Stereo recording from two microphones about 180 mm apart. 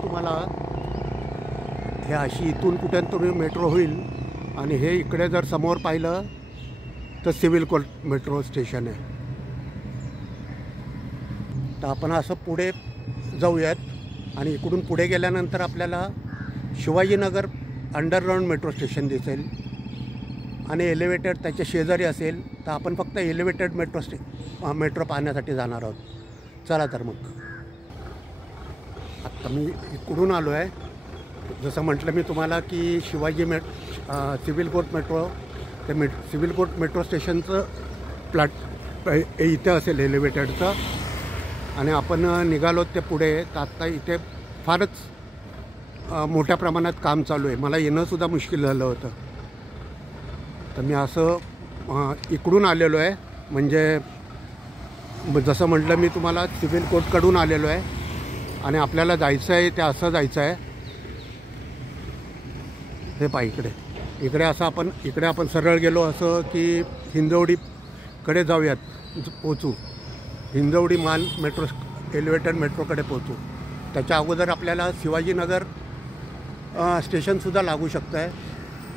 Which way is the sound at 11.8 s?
5° right (ahead or behind).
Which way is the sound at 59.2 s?
5° right (ahead or behind).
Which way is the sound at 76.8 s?
Centre (ahead or behind).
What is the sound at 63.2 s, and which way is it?
Speech, 5° right (ahead or behind).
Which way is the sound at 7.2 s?
5° right (ahead or behind).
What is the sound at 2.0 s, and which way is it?
Speech, centre (ahead or behind).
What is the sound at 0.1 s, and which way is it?
Speech, 5° right (ahead or behind).